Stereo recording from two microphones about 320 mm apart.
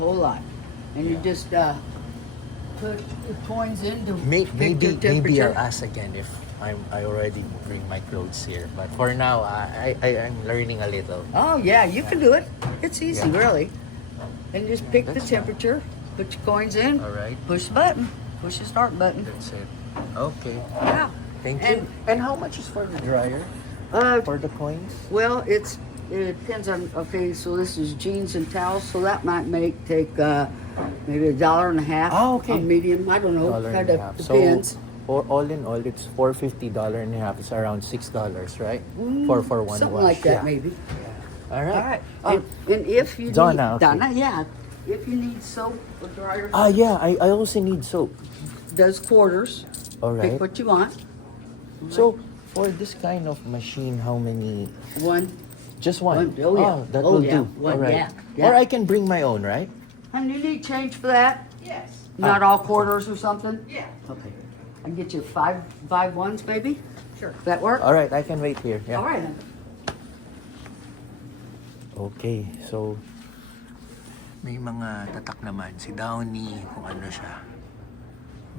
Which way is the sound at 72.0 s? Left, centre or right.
Centre.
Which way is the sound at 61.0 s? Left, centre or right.
Centre.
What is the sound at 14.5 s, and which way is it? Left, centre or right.
Speech, left.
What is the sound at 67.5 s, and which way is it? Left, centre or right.
Speech, centre.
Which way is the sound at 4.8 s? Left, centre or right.
Left.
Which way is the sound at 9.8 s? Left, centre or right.
Left.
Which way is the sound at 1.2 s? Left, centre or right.
Left.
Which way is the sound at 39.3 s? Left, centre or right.
Centre.